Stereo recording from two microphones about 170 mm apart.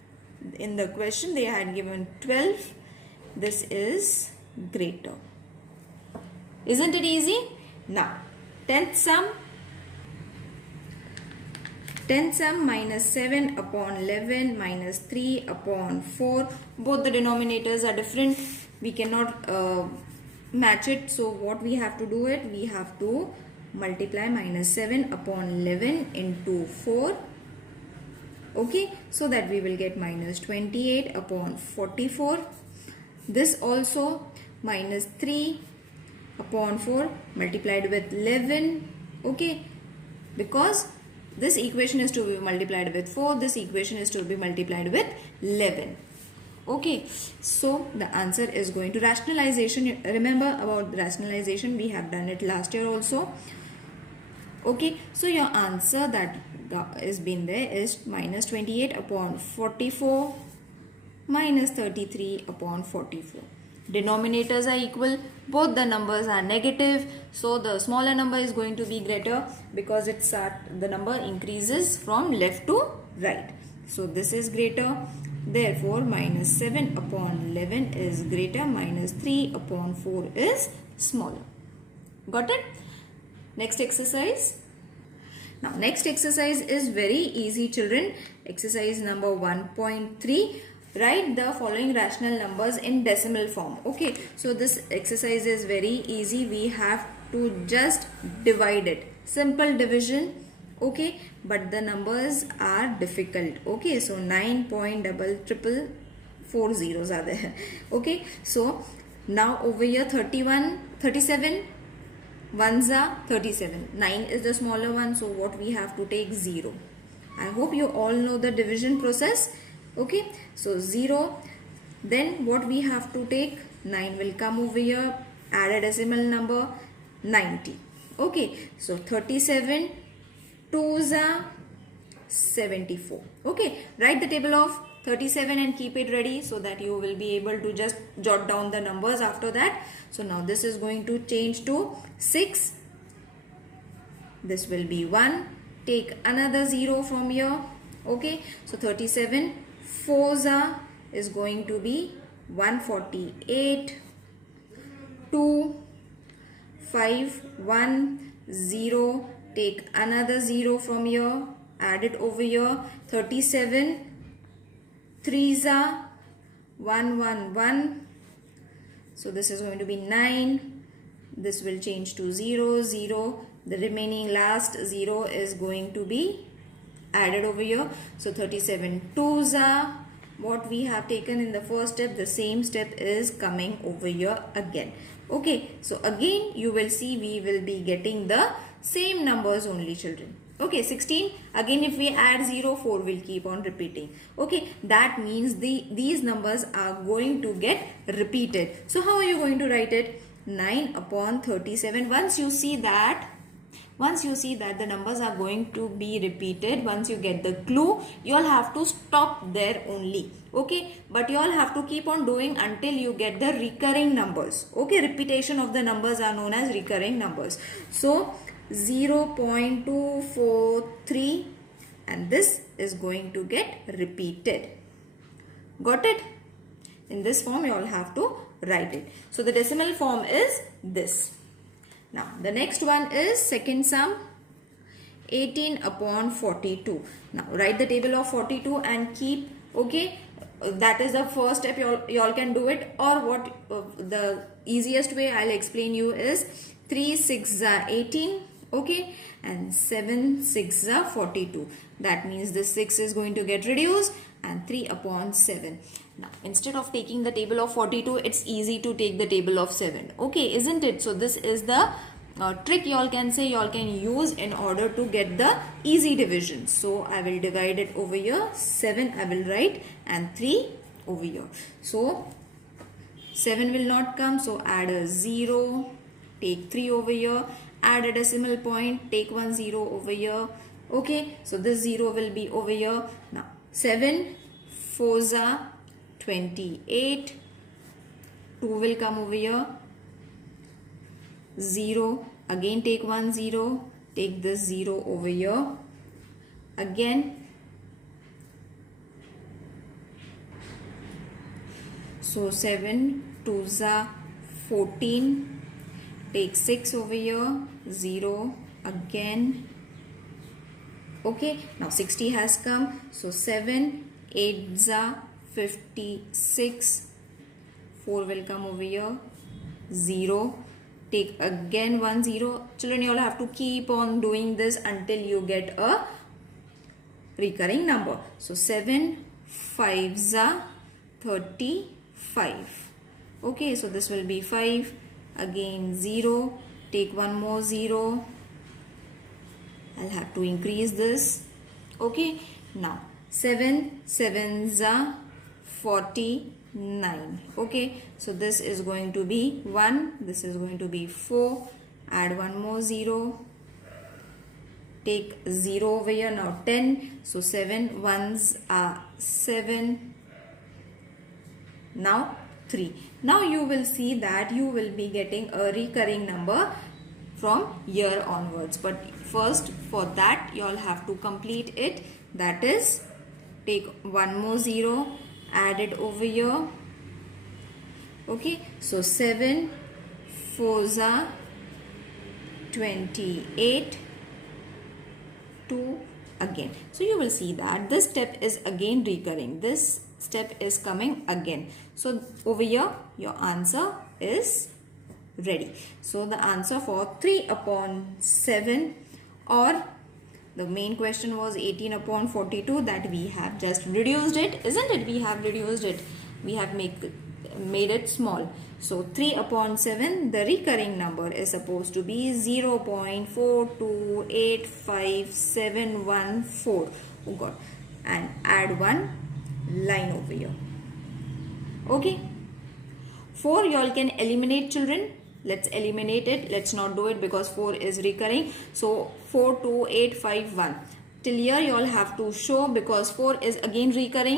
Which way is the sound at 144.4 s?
55° left (ahead or behind).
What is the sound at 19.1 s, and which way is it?
A woman's voice, 45° left (ahead or behind).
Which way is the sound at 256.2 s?
30° left (ahead or behind).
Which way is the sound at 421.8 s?
40° left (ahead or behind).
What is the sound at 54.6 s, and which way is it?
A woman's voice, 45° left (ahead or behind).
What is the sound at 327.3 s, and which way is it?
A woman's voice, 45° left (ahead or behind).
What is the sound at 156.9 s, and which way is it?
A woman's voice, 50° left (ahead or behind).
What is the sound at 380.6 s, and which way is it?
A woman's voice, 50° left (ahead or behind).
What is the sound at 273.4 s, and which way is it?
A woman's voice, 45° left (ahead or behind).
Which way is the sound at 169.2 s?
50° left (ahead or behind).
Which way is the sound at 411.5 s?
45° left (ahead or behind).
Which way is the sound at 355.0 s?
45° left (ahead or behind).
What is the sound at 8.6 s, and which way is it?
A woman's voice, 40° left (ahead or behind).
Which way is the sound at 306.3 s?
45° left (ahead or behind).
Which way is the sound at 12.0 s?
55° left (ahead or behind).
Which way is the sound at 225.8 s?
40° left (ahead or behind).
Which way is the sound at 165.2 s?
50° left (ahead or behind).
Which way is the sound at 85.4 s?
50° left (ahead or behind).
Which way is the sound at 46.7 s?
30° left (ahead or behind).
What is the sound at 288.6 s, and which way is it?
A woman's voice, 45° left (ahead or behind).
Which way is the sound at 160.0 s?
50° left (ahead or behind).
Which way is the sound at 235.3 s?
55° left (ahead or behind).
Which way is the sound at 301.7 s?
45° left (ahead or behind).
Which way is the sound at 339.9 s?
45° left (ahead or behind).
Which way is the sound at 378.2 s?
45° left (ahead or behind).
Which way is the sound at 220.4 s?
50° left (ahead or behind).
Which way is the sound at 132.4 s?
55° left (ahead or behind).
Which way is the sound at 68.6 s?
25° left (ahead or behind).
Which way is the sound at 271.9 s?
50° left (ahead or behind).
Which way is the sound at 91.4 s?
45° left (ahead or behind).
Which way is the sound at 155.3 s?
55° left (ahead or behind).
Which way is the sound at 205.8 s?
40° left (ahead or behind).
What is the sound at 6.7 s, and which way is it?
A woman's voice, 30° left (ahead or behind).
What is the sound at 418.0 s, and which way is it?
A woman's voice, 50° left (ahead or behind).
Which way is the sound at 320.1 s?
45° left (ahead or behind).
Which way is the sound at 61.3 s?
45° left (ahead or behind).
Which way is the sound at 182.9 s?
50° left (ahead or behind).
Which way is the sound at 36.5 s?
55° left (ahead or behind).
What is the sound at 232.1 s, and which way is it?
A woman's voice, 45° left (ahead or behind).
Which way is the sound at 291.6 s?
40° left (ahead or behind).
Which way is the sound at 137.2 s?
40° left (ahead or behind).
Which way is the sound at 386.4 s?
40° left (ahead or behind).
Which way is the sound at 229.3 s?
40° left (ahead or behind).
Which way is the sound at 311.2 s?
50° left (ahead or behind).